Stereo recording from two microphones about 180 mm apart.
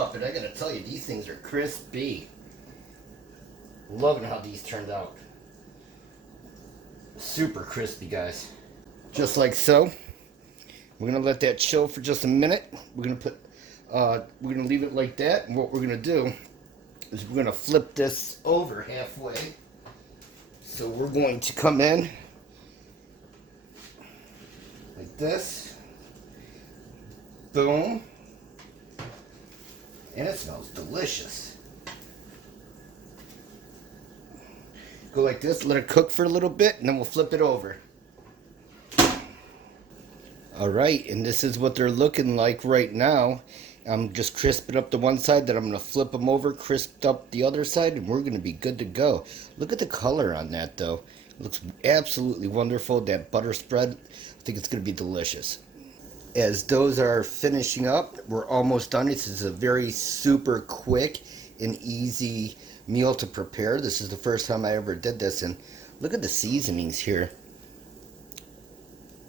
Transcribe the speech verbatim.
But I gotta tell you, these things are crispy. Loving how these turned out. Super crispy, guys. Just like so. We're gonna let that chill for just a minute. We're gonna put, uh, we're gonna leave it like that. And what we're gonna do is we're gonna flip this over halfway. So we're going to come in like this. Boom. And it smells delicious. Go like this, let it cook for a little bit, and then we'll flip it over. Alright, and this is what they're looking like right now. I'm just crisping up the one side, then I'm going to flip them over, crisp up the other side, and we're going to be good to go. Look at the color on that, though. It looks absolutely wonderful. That butter spread, I think it's going to be delicious. As those are finishing up, we're almost done. This is a very super quick and easy meal to prepare. This is the first time I ever did this, and look at the seasonings here.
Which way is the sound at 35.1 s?
55° right (ahead or behind).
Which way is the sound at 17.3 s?
90° right.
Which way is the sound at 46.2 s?
30° right (ahead or behind).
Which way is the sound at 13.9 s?
50° right (ahead or behind).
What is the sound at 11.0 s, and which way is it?
Speech, 30° right (ahead or behind).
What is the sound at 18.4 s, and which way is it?
Speech, 55° left (ahead or behind).